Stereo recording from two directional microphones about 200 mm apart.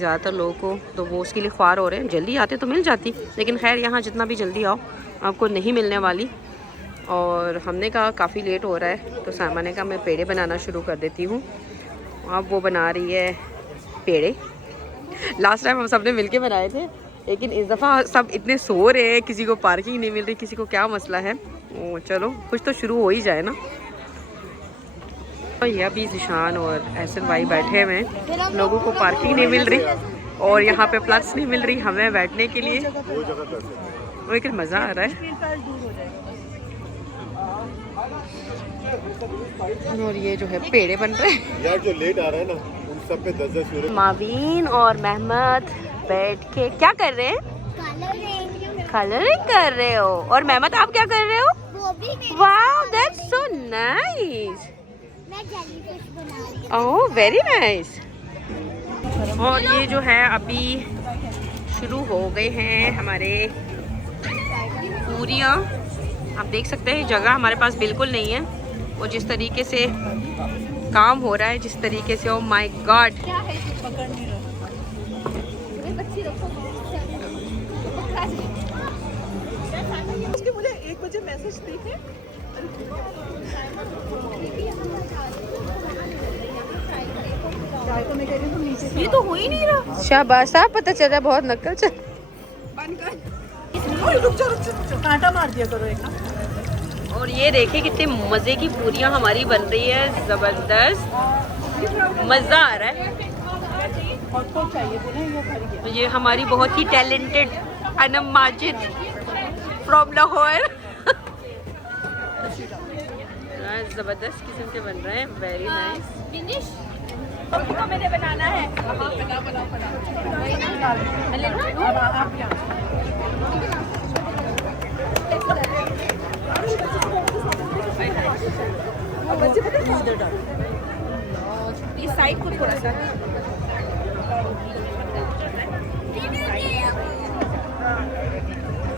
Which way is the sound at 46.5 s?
10° right (ahead or behind).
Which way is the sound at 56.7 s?
5° right (ahead or behind).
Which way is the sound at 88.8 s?
15° right (ahead or behind).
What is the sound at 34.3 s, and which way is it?
Speech, 10° right (ahead or behind).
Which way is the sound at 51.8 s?
10° left (ahead or behind).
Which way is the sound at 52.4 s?
10° right (ahead or behind).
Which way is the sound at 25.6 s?
10° right (ahead or behind).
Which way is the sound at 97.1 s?
Centre (ahead or behind).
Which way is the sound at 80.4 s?
40° left (ahead or behind).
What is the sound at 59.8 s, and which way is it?
Speech, 10° right (ahead or behind).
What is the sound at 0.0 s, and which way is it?
A woman's voice, 20° right (ahead or behind).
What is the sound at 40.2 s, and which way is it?
Speech, 20° right (ahead or behind).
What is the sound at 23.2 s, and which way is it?
Speech, 10° right (ahead or behind).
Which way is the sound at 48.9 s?
10° right (ahead or behind).